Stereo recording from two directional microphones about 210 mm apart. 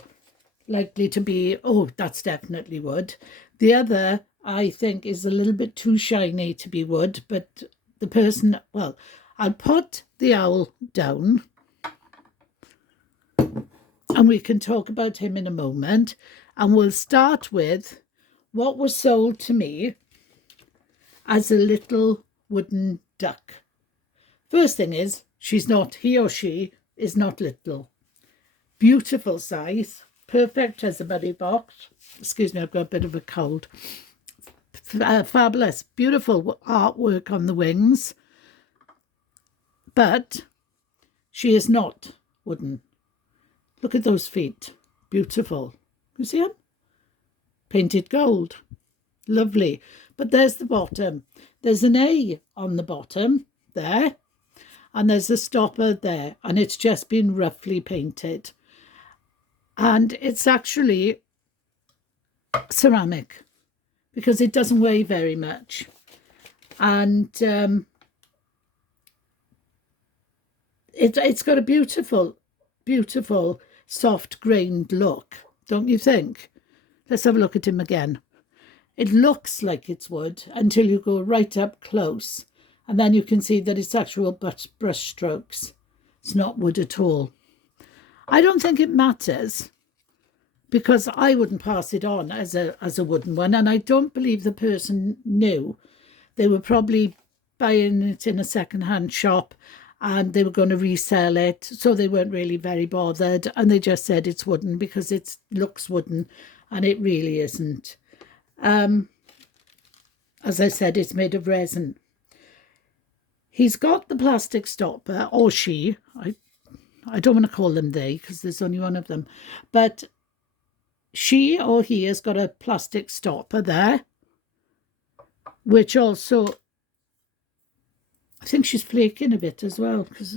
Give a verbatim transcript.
likely to be, oh, that's definitely wood. The other, I think, is a little bit too shiny to be wood, but the person, well, I'll put the owl down and we can talk about him in a moment. And we'll start with what was sold to me as a little wooden duck. First thing is, she's not, he or she is not little. Beautiful size, perfect as a buddy box. Excuse me, I've got a bit of a cold. Uh, fabulous, beautiful artwork on the wings. But she is not wooden. Look at those feet, beautiful. You see them? Painted gold. Lovely. But there's the bottom. There's an A on the bottom there. And there's a stopper there. And it's just been roughly painted. And it's actually ceramic. Because it doesn't weigh very much. And um, it, it's got a beautiful, beautiful, soft-grained look. Don't you think? Let's have a look at him again. It looks like it's wood until you go right up close. And then you can see that it's actual brush strokes. It's not wood at all. I don't think it matters because I wouldn't pass it on as a, as a wooden one. And I don't believe the person knew. They were probably buying it in a second-hand shop and they were going to resell it. So they weren't really very bothered. And they just said it's wooden because it looks wooden. And it really isn't. Um, as I said, it's made of resin. He's got the plastic stopper, or she. I, I don't want to call them they because there's only one of them. But she or he has got a plastic stopper there. Which also, I think she's flaking a bit as well because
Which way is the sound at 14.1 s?
45° left (ahead or behind).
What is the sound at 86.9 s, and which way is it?
Speech, 50° left (ahead or behind).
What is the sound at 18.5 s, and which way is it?
Speech, 30° left (ahead or behind).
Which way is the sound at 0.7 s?
35° left (ahead or behind).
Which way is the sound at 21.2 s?
45° left (ahead or behind).